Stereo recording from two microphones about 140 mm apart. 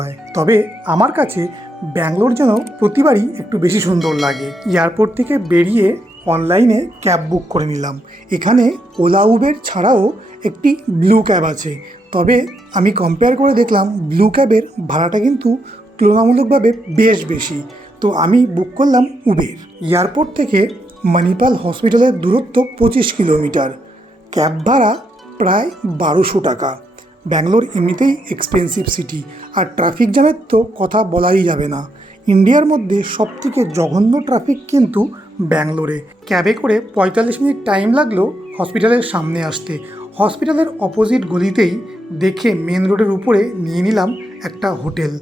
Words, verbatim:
হয়। তবে আমার কাছে ব্যাঙ্গালোর যেন প্রতিবারই একটু বেশি সুন্দর লাগে। এয়ারপোর্ট থেকে বেরিয়ে অনলাইনে ক্যাব বুক করে নিলাম। এখানে ওলা উবের ছাড়াও একটি ব্লু ক্যাব আছে, তবে আমি কম্পেয়ার করে দেখলাম ব্লু ক্যাবের ভাড়াটা কিন্তু তুলনামূলকভাবে বেশ বেশি, তো আমি বুক করলাম উবের। এয়ারপোর্ট থেকে মণিপাল হসপিটালের দূরত্ব পঁচিশ কিলোমিটার, ক্যাব ভাড়া প্রায় বারোশো টাকা। ব্যাঙ্গালোর এমনিতেই এক্সপেন্সিভ সিটি, আর ট্রাফিক জ্যামের তো কথা বলাই যাবে না। ইন্ডিয়ার মধ্যে সবথেকে জঘন্য ট্রাফিক কিন্তু ব্যাঙ্গালোরে। ক্যাবে করে পঁয়তাল্লিশ মিনিট টাইম লাগলো হসপিটালের সামনে আসতে। হসপিটালের অপোজিট গলিতেই দেখে মেন রোডের উপরে নিয়ে নিলাম একটা হোটেল।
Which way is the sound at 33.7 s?
25° right (ahead or behind).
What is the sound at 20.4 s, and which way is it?
Speech, 90° right.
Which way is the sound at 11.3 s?
70° right (ahead or behind).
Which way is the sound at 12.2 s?
85° right.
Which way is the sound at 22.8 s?
40° right (ahead or behind).